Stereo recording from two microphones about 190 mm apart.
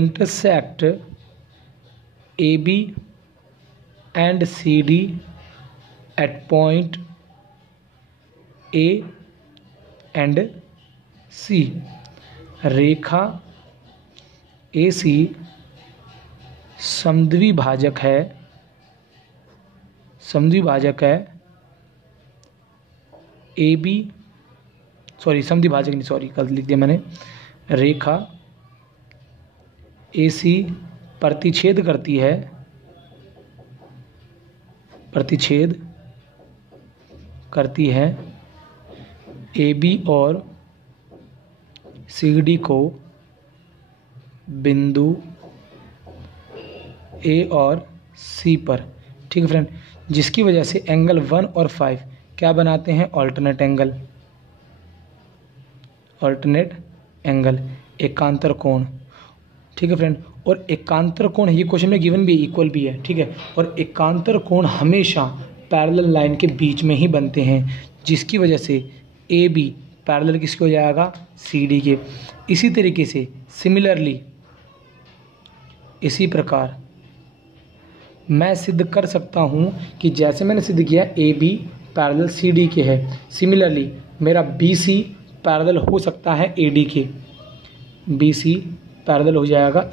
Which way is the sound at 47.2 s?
65° right (ahead or behind).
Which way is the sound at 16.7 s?
70° right (ahead or behind).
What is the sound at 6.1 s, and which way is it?
Speech, 65° right (ahead or behind).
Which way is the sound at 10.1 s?
65° right (ahead or behind).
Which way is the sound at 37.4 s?
65° right (ahead or behind).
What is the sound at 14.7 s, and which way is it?
Speech, 70° right (ahead or behind).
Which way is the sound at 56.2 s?
60° right (ahead or behind).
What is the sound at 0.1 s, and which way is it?
Speech, 70° right (ahead or behind).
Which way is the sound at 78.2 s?
55° right (ahead or behind).